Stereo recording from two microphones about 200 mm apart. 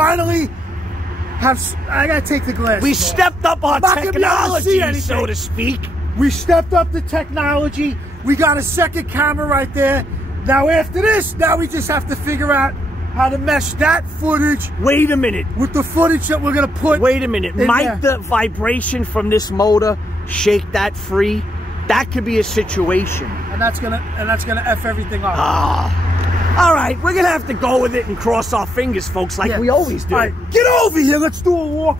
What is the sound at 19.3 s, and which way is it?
A man's voice, 20° left (ahead or behind).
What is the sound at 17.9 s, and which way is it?
Speech, 10° left (ahead or behind).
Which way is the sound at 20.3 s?
Centre (ahead or behind).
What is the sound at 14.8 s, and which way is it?
A man's voice, 10° left (ahead or behind).